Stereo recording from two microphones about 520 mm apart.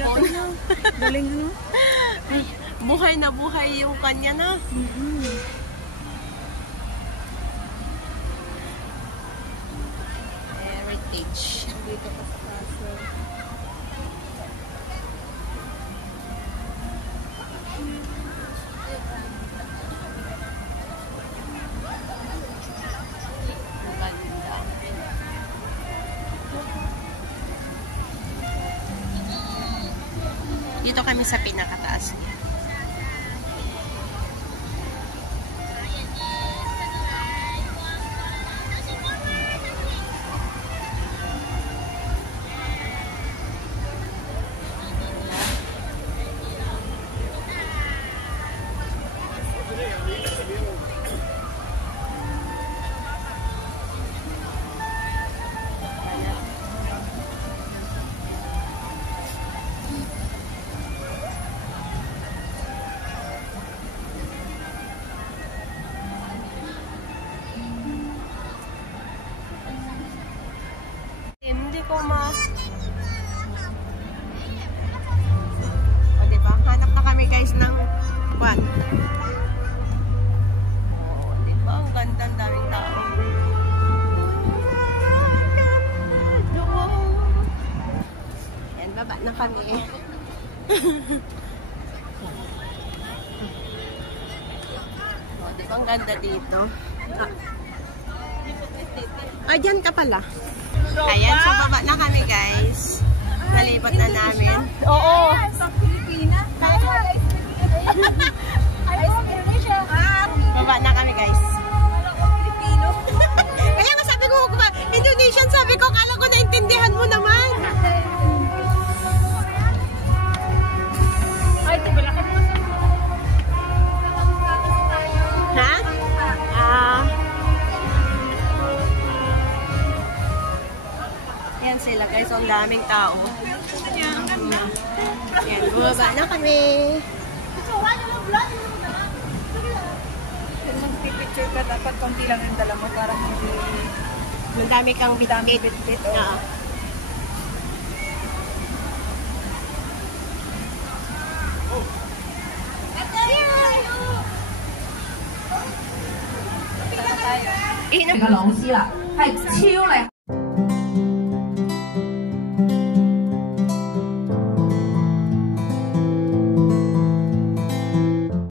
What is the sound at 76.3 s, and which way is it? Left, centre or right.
Music, left.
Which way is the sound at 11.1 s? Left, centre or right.
Left.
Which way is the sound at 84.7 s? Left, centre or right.
Left.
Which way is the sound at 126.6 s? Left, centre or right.
Left.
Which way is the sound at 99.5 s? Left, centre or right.
Left.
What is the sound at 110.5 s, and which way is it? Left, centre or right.
Music, left.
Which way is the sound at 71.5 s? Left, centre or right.
Left.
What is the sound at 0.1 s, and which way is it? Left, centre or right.
Vehicle, left.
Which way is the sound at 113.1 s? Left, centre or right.
Left.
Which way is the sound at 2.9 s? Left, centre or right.
Left.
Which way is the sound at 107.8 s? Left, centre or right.
Left.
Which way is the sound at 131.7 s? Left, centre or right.
Left.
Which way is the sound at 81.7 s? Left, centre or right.
Left.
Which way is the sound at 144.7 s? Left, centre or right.
Left.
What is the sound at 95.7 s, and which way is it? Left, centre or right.
Speech, left.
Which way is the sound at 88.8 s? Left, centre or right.
Left.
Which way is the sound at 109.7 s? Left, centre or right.
Left.